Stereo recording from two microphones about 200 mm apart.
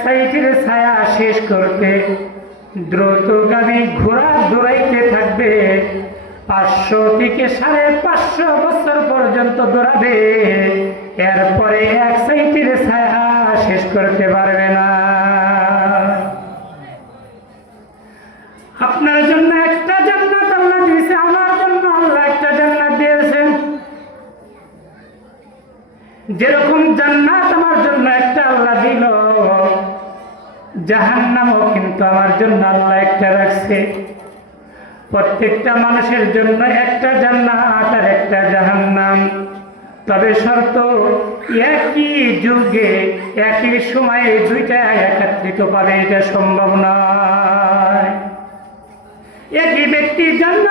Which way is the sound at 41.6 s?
60° left (ahead or behind).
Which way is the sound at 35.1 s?
55° left (ahead or behind).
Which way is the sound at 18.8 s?
60° left (ahead or behind).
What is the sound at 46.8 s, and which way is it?
Music, 55° left (ahead or behind).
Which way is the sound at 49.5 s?
60° left (ahead or behind).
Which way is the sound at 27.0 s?
60° left (ahead or behind).